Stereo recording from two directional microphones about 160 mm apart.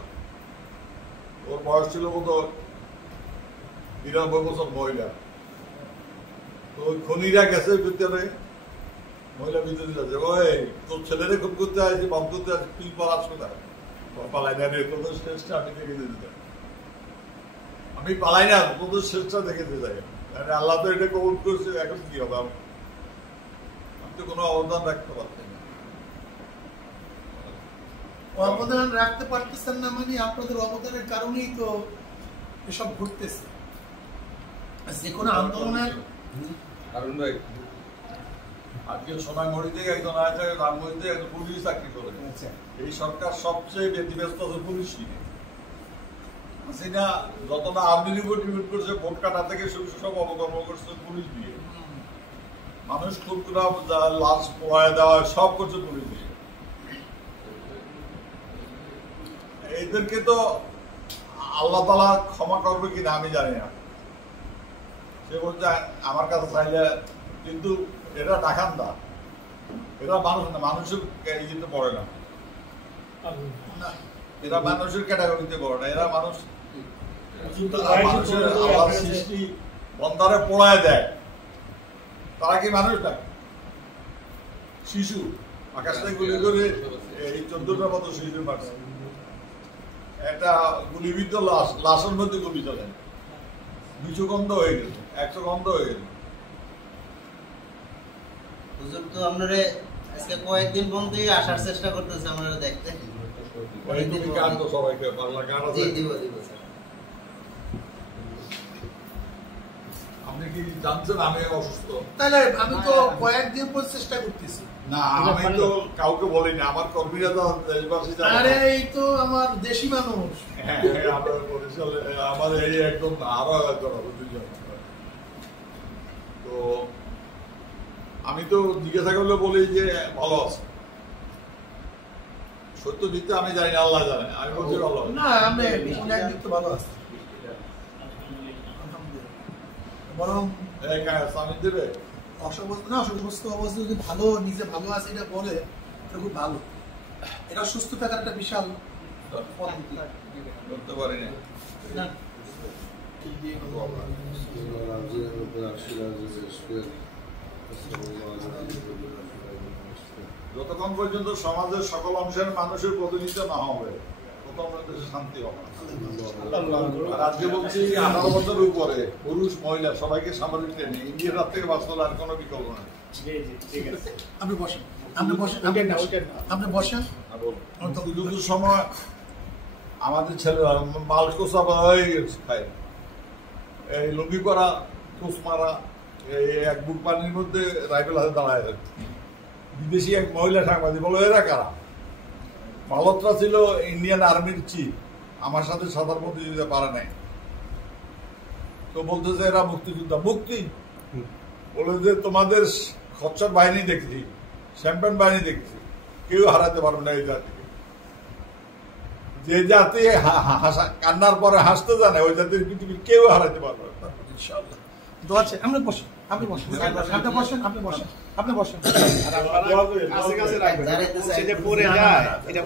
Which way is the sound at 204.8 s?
35° right (ahead or behind).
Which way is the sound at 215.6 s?
15° right (ahead or behind).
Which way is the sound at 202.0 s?
35° right (ahead or behind).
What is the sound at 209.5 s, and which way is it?
A man's voice, 35° right (ahead or behind).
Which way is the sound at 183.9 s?
25° right (ahead or behind).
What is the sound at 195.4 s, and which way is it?
A man's voice, 35° right (ahead or behind).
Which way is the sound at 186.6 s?
30° right (ahead or behind).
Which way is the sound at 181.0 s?
25° right (ahead or behind).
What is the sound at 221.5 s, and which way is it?
A man's voice, 70° right (ahead or behind).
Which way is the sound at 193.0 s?
30° right (ahead or behind).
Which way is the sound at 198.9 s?
35° right (ahead or behind).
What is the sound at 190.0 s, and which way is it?
A man's voice, 35° right (ahead or behind).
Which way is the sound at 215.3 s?
5° left (ahead or behind).